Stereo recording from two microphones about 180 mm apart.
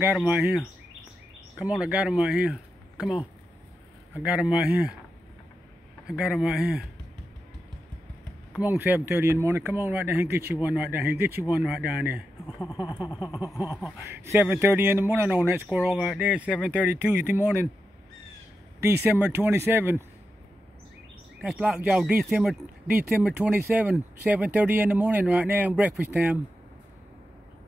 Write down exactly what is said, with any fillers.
Got him right here. Come on, I got him right here. Come on. I got him right here. I got him right here. Come on, seven thirty in the morning. Come on right down here. Get you one right down here. Get you one right down there. seven thirty in the morning on that squirrel right there. seven thirty Tuesday morning. December twenty-seventh. That's Lockjaw. December December twenty-seventh. seven thirty in the morning right now. Breakfast time.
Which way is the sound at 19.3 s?
15° right (ahead or behind).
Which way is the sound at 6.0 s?
5° right (ahead or behind).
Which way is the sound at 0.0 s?
5° right (ahead or behind).